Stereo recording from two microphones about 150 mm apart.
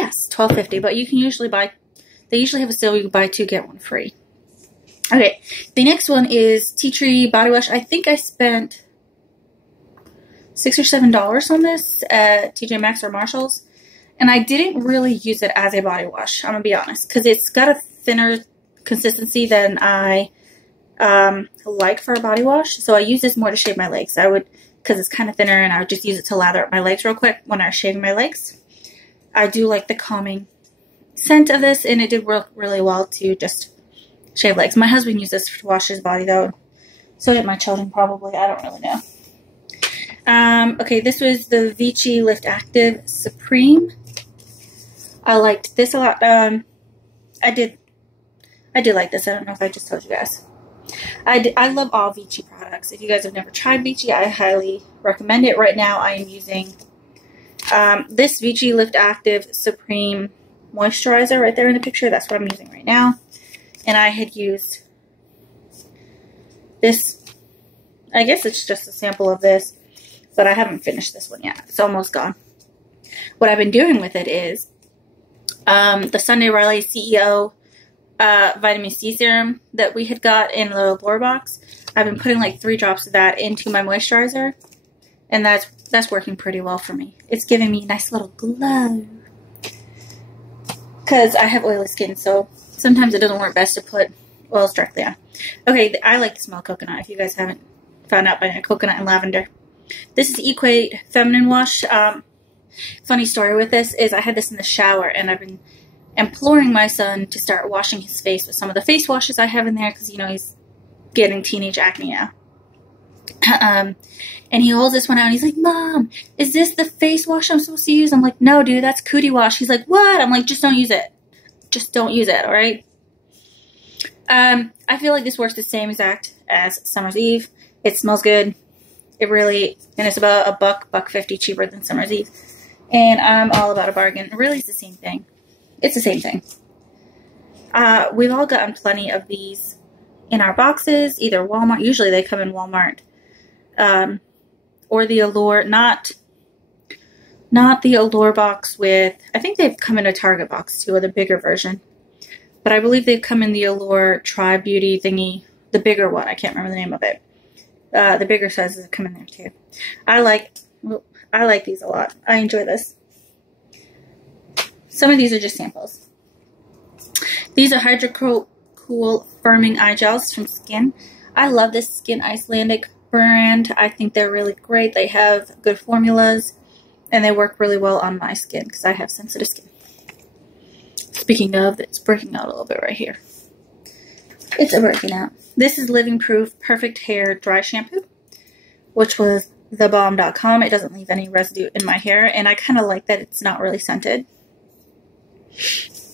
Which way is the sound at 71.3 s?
5° left (ahead or behind).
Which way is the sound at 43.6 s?
15° left (ahead or behind).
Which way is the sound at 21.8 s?
10° left (ahead or behind).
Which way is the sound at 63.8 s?
5° left (ahead or behind).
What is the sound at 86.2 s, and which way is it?
Speech, 10° left (ahead or behind).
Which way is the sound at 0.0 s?
10° left (ahead or behind).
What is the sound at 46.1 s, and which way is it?
Speech, 20° left (ahead or behind).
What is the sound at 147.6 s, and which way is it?
Speech, 10° left (ahead or behind).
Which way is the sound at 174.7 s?
15° left (ahead or behind).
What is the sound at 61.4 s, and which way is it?
Speech, 55° right (ahead or behind).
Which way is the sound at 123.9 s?
10° left (ahead or behind).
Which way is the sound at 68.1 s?
15° left (ahead or behind).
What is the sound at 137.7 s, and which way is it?
Speech, 15° left (ahead or behind).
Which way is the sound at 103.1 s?
10° left (ahead or behind).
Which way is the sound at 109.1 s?
10° left (ahead or behind).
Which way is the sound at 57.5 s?
25° left (ahead or behind).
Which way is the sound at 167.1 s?
15° left (ahead or behind).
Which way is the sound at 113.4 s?
10° left (ahead or behind).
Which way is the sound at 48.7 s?
15° left (ahead or behind).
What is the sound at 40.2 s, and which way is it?
Speech, 10° left (ahead or behind).